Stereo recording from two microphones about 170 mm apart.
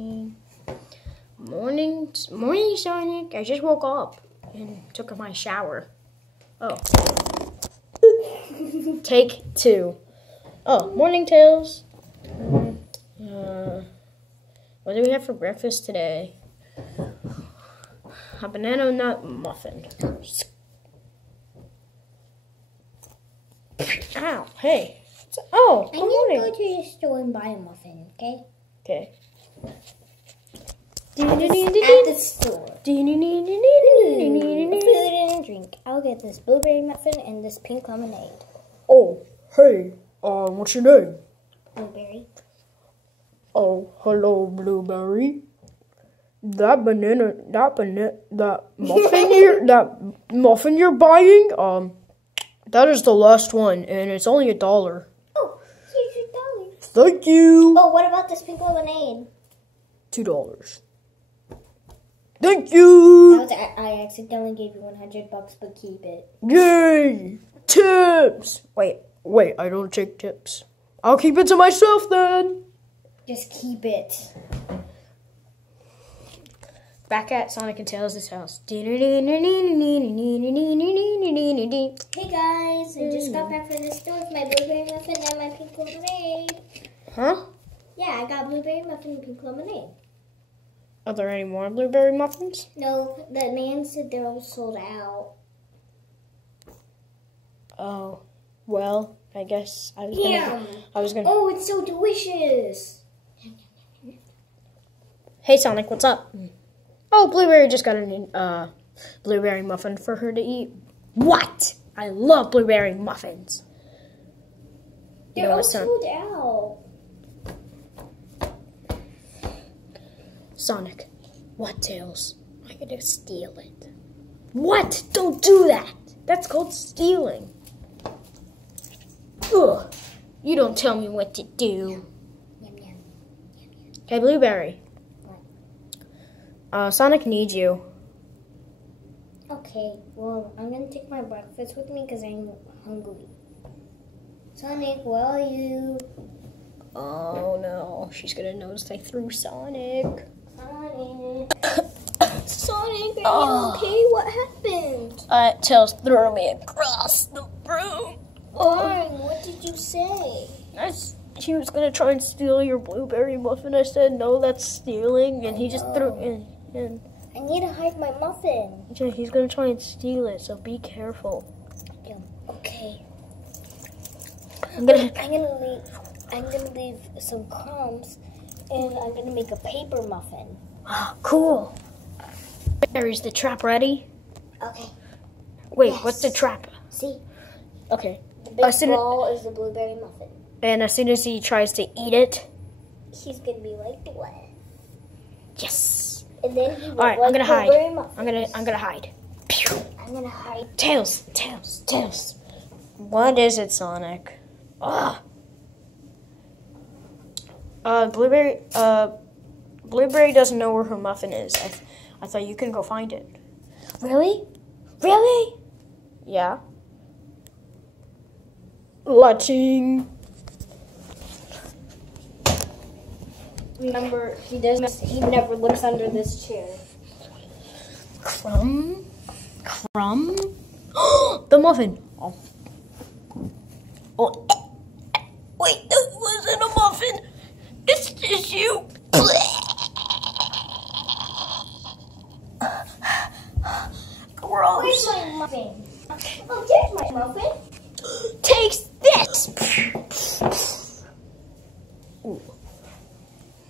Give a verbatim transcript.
Morning, morning, Sonic. I just woke up and took my shower. Oh. Take two. Oh, morning, Tails. Uh, what do we have for breakfast today? A banana nut muffin. Ow, hey. Oh, good morning. I'm going to go to the store and buy a muffin, okay? Okay. At the store. Food and drink. I'll get this blueberry muffin and this pink lemonade. Oh, hey. Uh, what's your name? Blueberry. Oh, hello, Blueberry. That banana, that banana, that muffin you're, that muffin you're buying, um, that is the last one, and it's only a dollar. Oh, here's your dollar. Thank you. Oh, what about this pink lemonade? Two dollars. Thank you. That was, I, I accidentally gave you one hundred bucks, but keep it. Yay! Tips. Wait, wait, I don't take tips. I'll keep it to myself then. Just keep it. Back at Sonic and Tails' house. Hey guys, I just got back from the store with my blueberry muffin and my pink lemonade. Huh? Yeah, I got blueberry muffin and pink lemonade. Are there any more blueberry muffins? No, the man said they're all sold out. Oh, well, I guess I was yeah. gonna. I was gonna. Oh, it's so delicious! Hey, Sonic, what's up? Oh, Blueberry just got a uh, blueberry muffin for her to eat. What? I love blueberry muffins. They're you know all sold out. Sonic, what, Tails? I'm gonna steal it. What? Don't do that. That's called stealing. Ugh. You don't tell me what to do. Yum, yum. Yum, yum. Hey, Blueberry. Uh, Sonic needs you. Okay, well, I'm gonna take my breakfast with me because I'm hungry. Sonic, where are you? Oh no, she's gonna notice I threw Sonic. Sonic. Sonic, are oh. you okay? What happened? Uh, Tails threw me across the room. Why? What did you say? I He was gonna try and steal your blueberry muffin. I said no, that's stealing, and he just oh. threw in. And I need to hide my muffin. He's gonna try and steal it, so be careful. Yeah. Okay. I'm gonna. I'm gonna leave. I'm gonna leave some crumbs, and I'm gonna make a paper muffin. Oh, cool. Is the trap ready? Okay. Wait, yes. What's the trap? See. Okay. The big ball is the blueberry muffin. And as soon as he tries to eat it, he's gonna be like, what? Yes. And then he will All right, like I'm gonna hide. Muffins. I'm gonna, I'm gonna hide. Pew. I'm gonna hide. Tails, Tails, Tails. What is it, Sonic? Ugh. Uh, Blueberry. Uh, Blueberry doesn't know where her muffin is. I, th I thought you can go find it. Really? Really? Yeah. Watching. Remember, he doesn't. He never looks under this chair. Crumb, crumb. The muffin. Oh. Oh. Wait, that wasn't a muffin. It's just you. Gross. Where's my muffin? Oh, there's my muffin. Takes this. Ooh.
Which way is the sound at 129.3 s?
20° right (ahead or behind).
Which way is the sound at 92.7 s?
60° left (ahead or behind).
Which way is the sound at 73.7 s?
45° left (ahead or behind).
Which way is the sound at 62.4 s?
5° left (ahead or behind).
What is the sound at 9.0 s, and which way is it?
Speech, 5° left (ahead or behind).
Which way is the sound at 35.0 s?
60° left (ahead or behind).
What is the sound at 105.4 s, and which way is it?
A woman's voice, 5° left (ahead or behind).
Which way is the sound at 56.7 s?
15° right (ahead or behind).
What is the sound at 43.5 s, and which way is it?
Speech, 30° right (ahead or behind).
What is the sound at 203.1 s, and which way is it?
A woman's voice, 5° right (ahead or behind).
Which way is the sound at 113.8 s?
30° left (ahead or behind).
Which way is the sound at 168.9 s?
10° right (ahead or behind).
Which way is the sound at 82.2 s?
65° left (ahead or behind).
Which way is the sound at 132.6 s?
55° left (ahead or behind).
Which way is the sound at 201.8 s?
25° left (ahead or behind).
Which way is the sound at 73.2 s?
60° left (ahead or behind).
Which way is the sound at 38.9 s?
20° right (ahead or behind).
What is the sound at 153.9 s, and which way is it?
A woman's voice, 20° left (ahead or behind).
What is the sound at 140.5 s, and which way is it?
A woman's voice, 55° left (ahead or behind).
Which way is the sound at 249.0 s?
15° left (ahead or behind).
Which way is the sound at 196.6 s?
5° left (ahead or behind).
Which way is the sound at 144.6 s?
60° left (ahead or behind).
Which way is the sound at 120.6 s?
20° left (ahead or behind).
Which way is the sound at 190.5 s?
10° left (ahead or behind).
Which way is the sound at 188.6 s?
15° left (ahead or behind).